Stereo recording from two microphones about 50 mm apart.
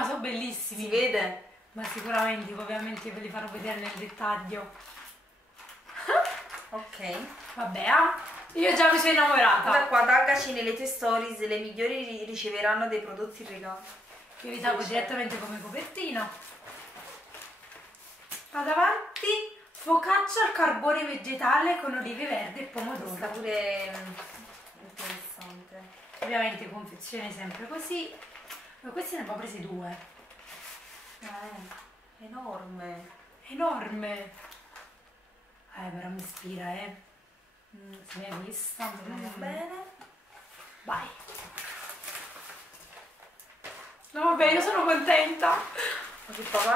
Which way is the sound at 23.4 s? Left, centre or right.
Centre.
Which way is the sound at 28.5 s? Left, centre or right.
Centre.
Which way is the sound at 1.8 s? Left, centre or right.
Centre.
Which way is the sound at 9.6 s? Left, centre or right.
Centre.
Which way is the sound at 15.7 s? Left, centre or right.
Left.